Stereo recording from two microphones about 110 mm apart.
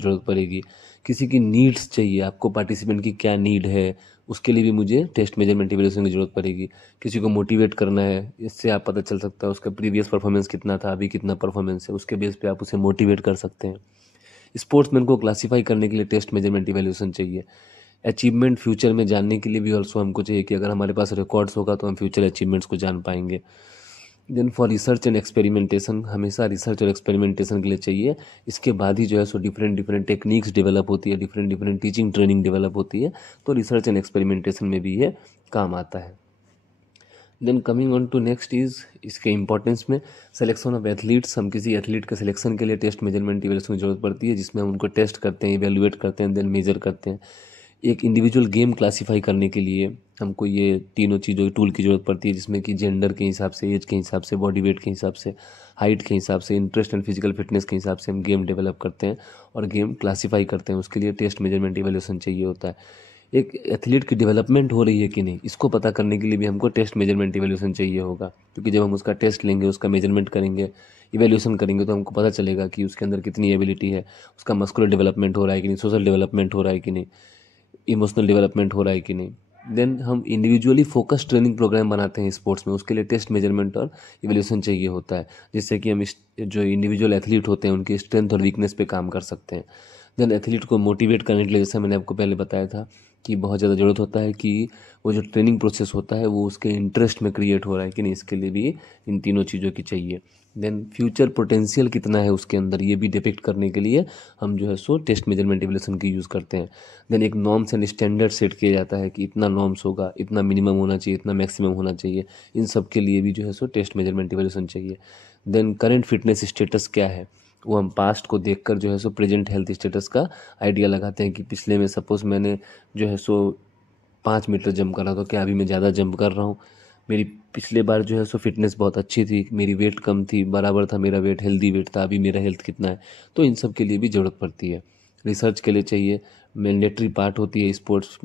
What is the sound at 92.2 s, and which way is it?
Speech, 50° left (ahead or behind).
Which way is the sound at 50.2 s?
30° left (ahead or behind).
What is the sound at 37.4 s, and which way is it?
Speech, 50° left (ahead or behind).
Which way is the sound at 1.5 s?
40° left (ahead or behind).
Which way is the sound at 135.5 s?
45° left (ahead or behind).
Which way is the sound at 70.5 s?
35° left (ahead or behind).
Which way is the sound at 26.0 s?
25° left (ahead or behind).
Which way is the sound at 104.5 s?
60° left (ahead or behind).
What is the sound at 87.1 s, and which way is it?
Speech, 40° left (ahead or behind).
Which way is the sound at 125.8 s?
50° left (ahead or behind).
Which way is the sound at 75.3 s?
40° left (ahead or behind).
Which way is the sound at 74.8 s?
60° left (ahead or behind).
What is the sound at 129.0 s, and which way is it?
Speech, 50° left (ahead or behind).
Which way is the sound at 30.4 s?
40° left (ahead or behind).